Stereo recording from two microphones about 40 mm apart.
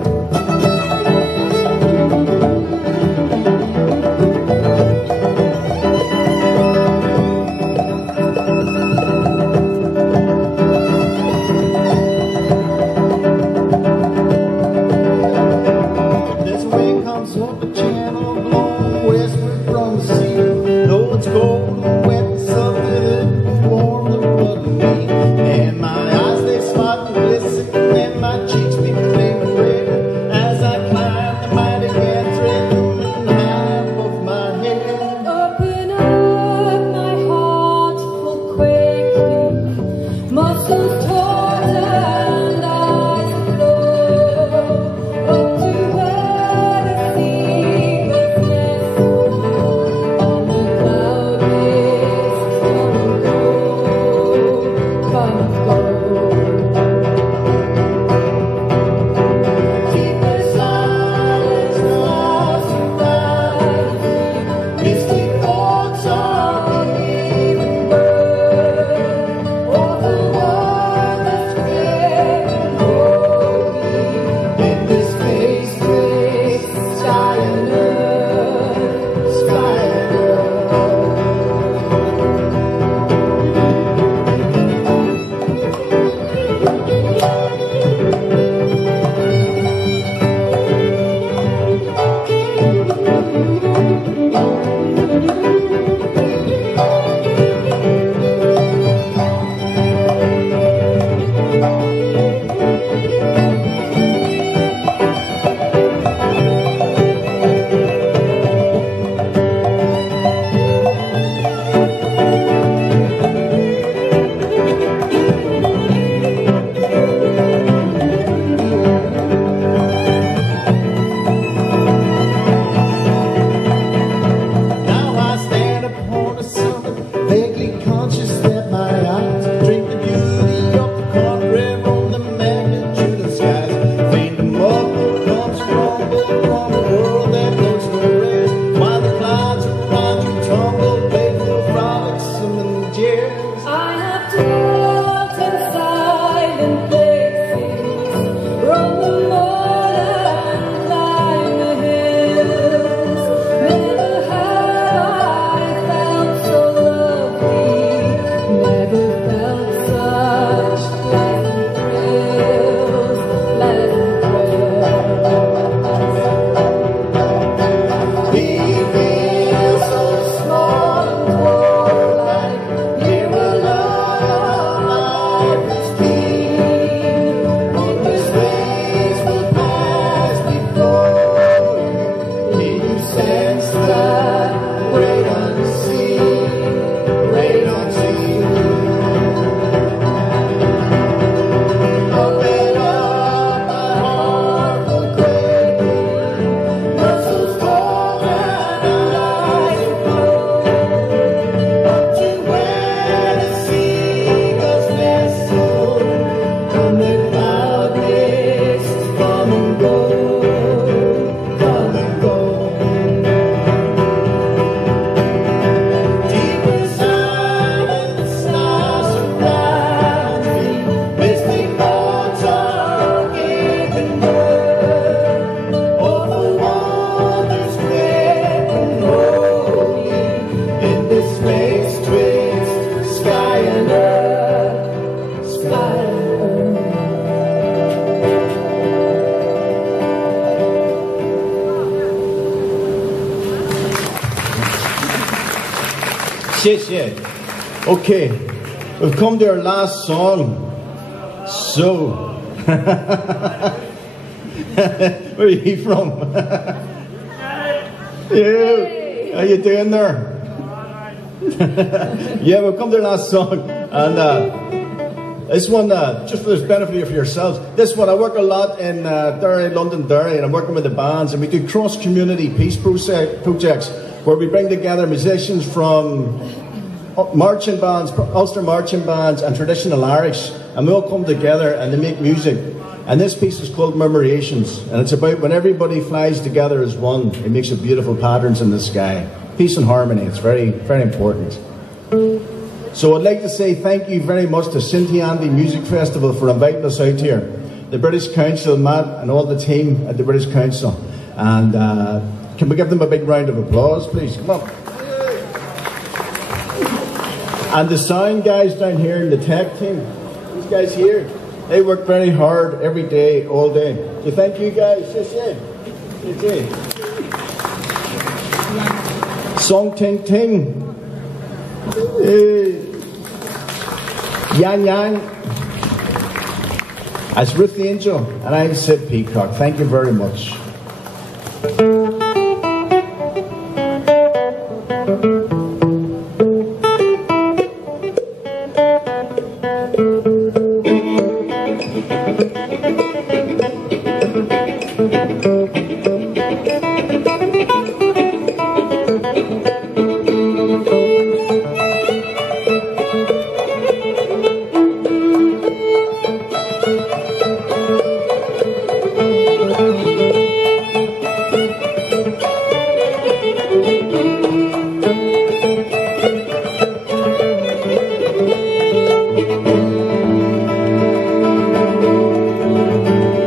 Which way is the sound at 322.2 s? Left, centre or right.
Left.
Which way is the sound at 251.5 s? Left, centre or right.
Left.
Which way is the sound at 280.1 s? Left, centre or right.
Left.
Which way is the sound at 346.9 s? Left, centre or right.
Centre.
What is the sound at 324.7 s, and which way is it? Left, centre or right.
A man's voice, left.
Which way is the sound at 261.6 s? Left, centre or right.
Left.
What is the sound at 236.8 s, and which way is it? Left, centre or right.
Music, centre.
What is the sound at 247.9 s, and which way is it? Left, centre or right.
Speech, centre.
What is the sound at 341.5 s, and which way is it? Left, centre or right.
Music, centre.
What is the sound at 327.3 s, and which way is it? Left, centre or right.
A man's voice, left.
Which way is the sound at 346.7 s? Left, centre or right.
Left.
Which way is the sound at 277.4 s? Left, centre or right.
Left.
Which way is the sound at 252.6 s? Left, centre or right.
Left.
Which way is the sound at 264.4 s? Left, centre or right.
Centre.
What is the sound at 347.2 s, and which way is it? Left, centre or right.
Music, left.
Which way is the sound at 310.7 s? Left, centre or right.
Left.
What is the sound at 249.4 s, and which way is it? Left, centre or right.
A man's voice, left.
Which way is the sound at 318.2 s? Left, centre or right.
Right.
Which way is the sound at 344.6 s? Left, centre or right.
Centre.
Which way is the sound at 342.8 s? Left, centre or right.
Left.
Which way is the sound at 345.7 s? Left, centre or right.
Centre.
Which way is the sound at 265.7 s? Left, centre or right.
Left.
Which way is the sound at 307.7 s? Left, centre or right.
Left.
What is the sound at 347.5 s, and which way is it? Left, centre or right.
Music, left.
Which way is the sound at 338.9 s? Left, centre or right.
Centre.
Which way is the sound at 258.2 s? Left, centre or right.
Left.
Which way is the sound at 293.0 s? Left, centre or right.
Left.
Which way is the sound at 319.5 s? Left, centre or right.
Left.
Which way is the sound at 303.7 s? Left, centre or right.
Left.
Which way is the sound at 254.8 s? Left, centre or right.
Left.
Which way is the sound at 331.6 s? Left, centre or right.
Left.